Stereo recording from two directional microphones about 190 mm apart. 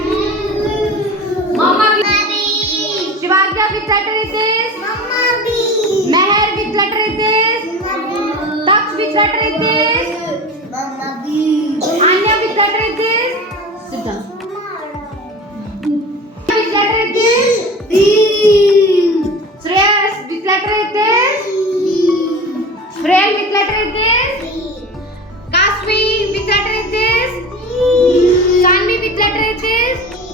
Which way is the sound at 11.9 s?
30° right (ahead or behind).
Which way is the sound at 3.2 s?
15° right (ahead or behind).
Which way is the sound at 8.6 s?
25° right (ahead or behind).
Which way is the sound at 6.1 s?
20° right (ahead or behind).